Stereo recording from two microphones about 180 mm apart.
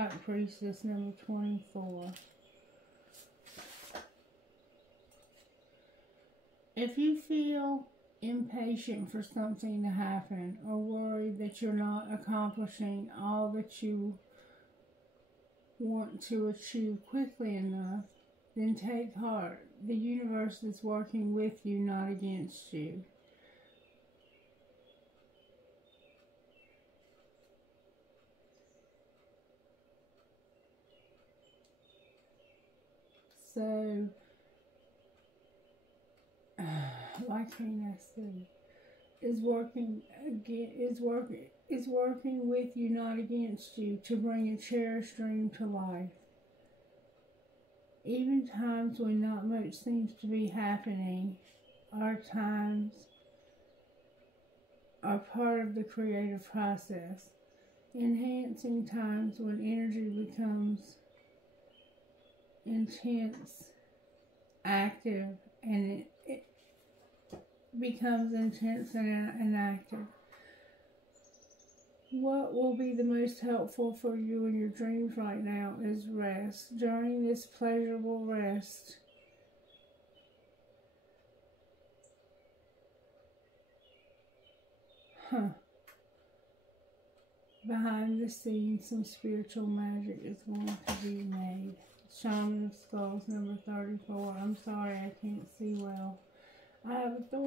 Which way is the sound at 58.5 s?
60° right (ahead or behind).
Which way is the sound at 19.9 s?
45° right (ahead or behind).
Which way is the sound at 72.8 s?
60° right (ahead or behind).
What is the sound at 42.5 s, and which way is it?
Speech, 60° right (ahead or behind).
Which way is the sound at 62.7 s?
60° right (ahead or behind).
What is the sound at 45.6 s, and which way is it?
Speech, 70° right (ahead or behind).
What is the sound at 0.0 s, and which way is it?
Speech, 55° right (ahead or behind).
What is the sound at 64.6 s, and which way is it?
A woman's voice, 60° right (ahead or behind).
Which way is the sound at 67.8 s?
65° right (ahead or behind).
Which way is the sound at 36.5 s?
45° right (ahead or behind).